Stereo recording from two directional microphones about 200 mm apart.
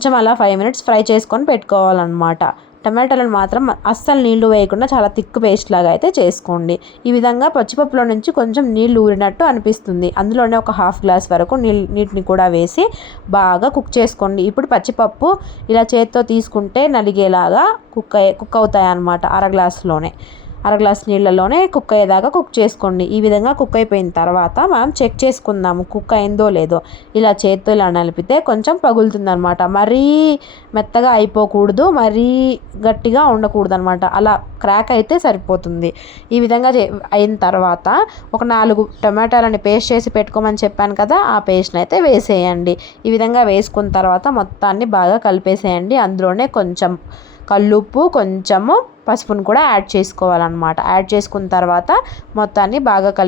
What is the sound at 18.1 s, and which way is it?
A woman's voice, 25° left (ahead or behind).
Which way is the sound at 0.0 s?
25° left (ahead or behind).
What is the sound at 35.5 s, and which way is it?
A woman's voice, 30° left (ahead or behind).